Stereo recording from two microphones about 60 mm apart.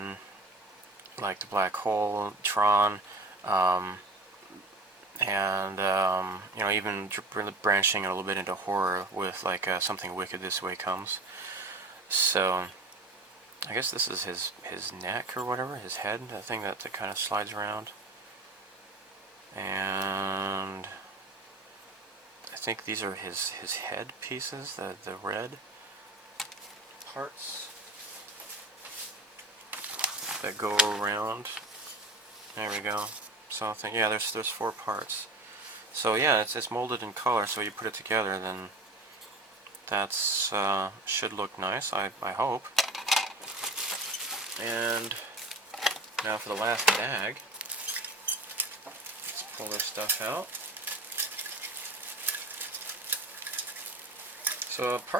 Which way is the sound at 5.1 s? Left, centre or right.
Right.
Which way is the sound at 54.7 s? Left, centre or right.
Right.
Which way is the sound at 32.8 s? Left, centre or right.
Right.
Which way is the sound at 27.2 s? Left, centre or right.
Right.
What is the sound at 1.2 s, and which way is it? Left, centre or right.
Speech, right.